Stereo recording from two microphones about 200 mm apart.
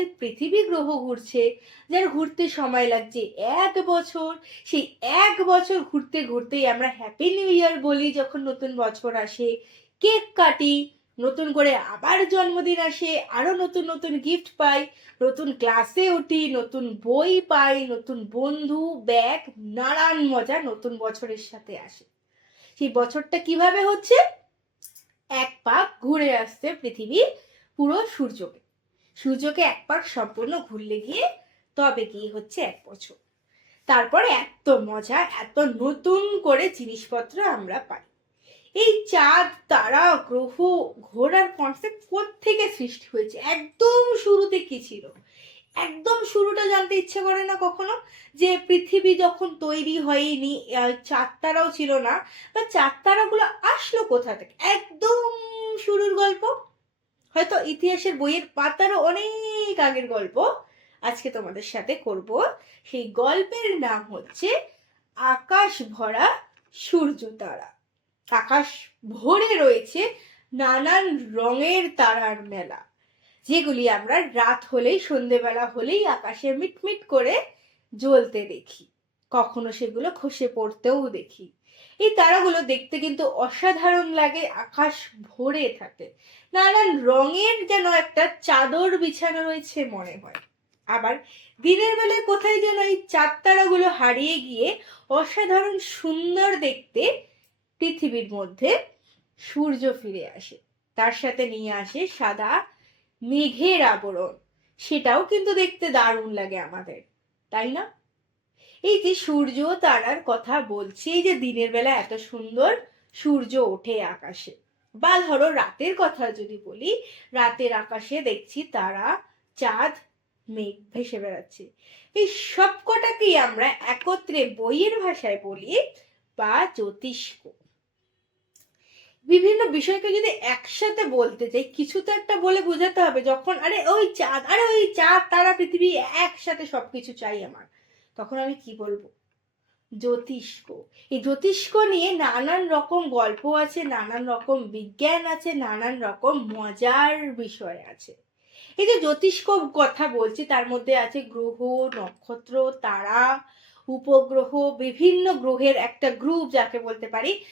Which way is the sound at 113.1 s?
30° right (ahead or behind).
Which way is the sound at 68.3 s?
25° right (ahead or behind).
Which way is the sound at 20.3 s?
25° right (ahead or behind).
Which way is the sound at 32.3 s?
30° right (ahead or behind).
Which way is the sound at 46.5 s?
30° right (ahead or behind).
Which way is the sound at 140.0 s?
25° right (ahead or behind).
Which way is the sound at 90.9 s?
30° right (ahead or behind).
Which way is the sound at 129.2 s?
30° right (ahead or behind).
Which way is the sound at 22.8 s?
25° right (ahead or behind).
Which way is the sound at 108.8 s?
25° right (ahead or behind).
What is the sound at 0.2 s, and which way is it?
Speech, 25° right (ahead or behind).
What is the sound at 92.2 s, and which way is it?
Speech, 30° right (ahead or behind).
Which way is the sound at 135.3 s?
30° right (ahead or behind).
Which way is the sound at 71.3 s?
30° right (ahead or behind).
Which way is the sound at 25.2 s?
25° right (ahead or behind).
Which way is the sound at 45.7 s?
30° right (ahead or behind).